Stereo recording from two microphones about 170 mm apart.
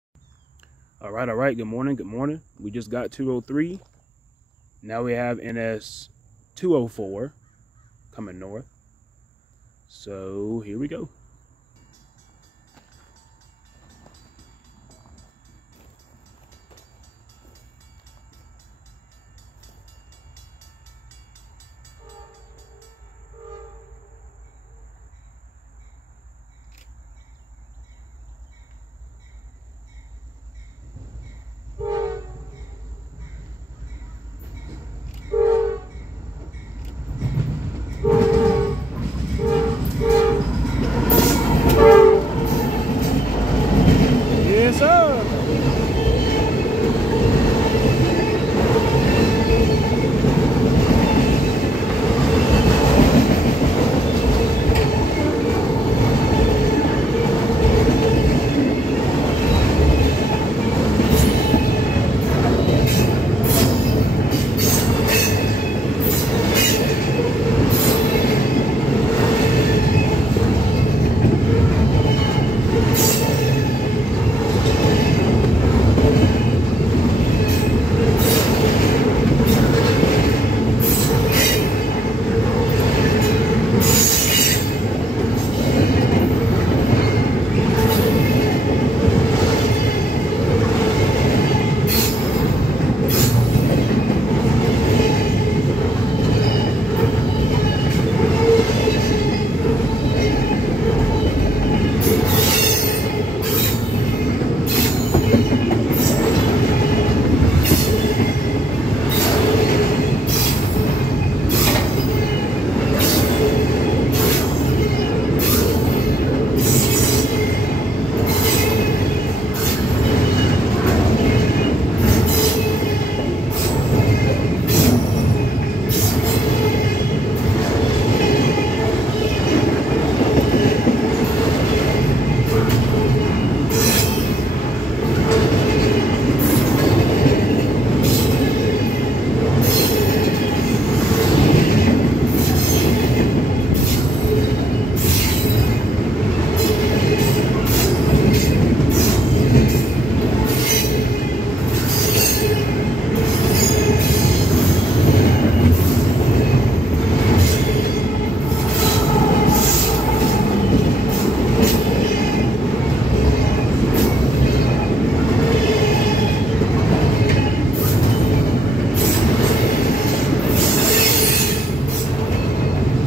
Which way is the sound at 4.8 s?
5° right (ahead or behind).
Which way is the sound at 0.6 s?
10° right (ahead or behind).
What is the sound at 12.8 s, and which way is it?
Vehicle, 5° left (ahead or behind).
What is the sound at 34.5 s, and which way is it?
Vehicle, 15° right (ahead or behind).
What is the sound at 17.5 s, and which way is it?
Train, 15° left (ahead or behind).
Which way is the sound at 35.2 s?
15° right (ahead or behind).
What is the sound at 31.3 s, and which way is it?
Train, 20° right (ahead or behind).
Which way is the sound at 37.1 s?
15° right (ahead or behind).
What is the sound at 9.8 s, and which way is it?
Speech, centre (ahead or behind).